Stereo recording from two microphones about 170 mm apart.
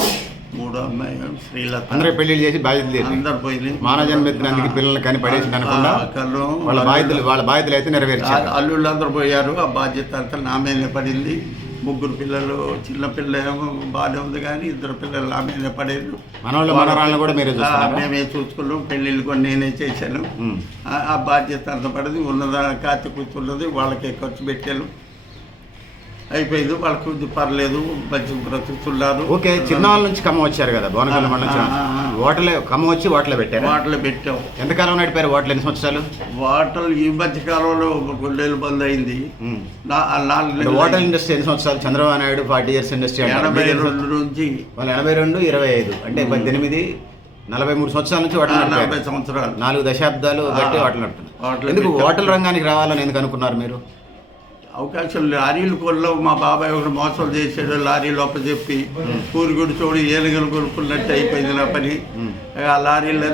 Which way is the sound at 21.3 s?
Centre (ahead or behind).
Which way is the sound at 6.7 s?
10° right (ahead or behind).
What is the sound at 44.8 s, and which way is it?
A man's voice, 15° right (ahead or behind).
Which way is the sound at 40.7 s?
15° right (ahead or behind).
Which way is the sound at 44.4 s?
Centre (ahead or behind).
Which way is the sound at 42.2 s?
15° right (ahead or behind).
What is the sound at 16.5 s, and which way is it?
A man's voice, 10° right (ahead or behind).